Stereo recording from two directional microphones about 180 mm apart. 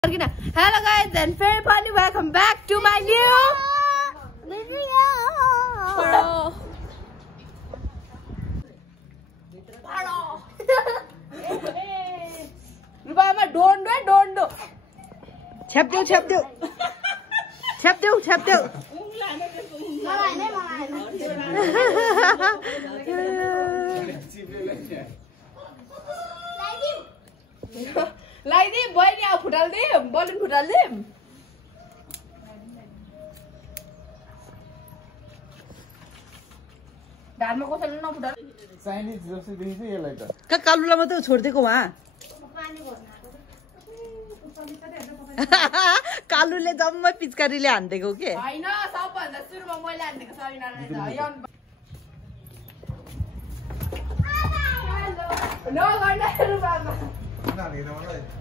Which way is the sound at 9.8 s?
Centre (ahead or behind).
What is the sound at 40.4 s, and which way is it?
A woman's voice, 5° left (ahead or behind).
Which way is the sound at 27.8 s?
30° left (ahead or behind).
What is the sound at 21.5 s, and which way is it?
Laughter, 10° left (ahead or behind).